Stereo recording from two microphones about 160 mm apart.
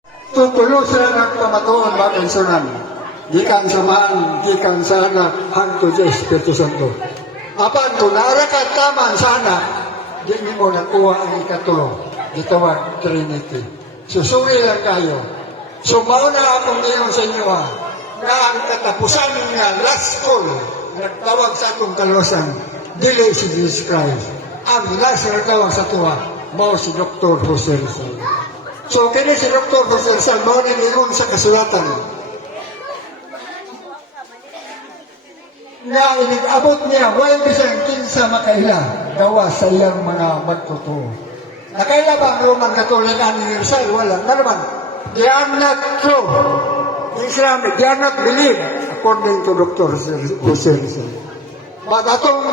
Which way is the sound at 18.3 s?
45° left (ahead or behind).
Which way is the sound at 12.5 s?
35° left (ahead or behind).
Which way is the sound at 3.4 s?
30° left (ahead or behind).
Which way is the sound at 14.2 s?
35° left (ahead or behind).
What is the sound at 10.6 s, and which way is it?
A man's voice, 35° left (ahead or behind).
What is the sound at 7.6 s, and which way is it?
A man's voice, 25° left (ahead or behind).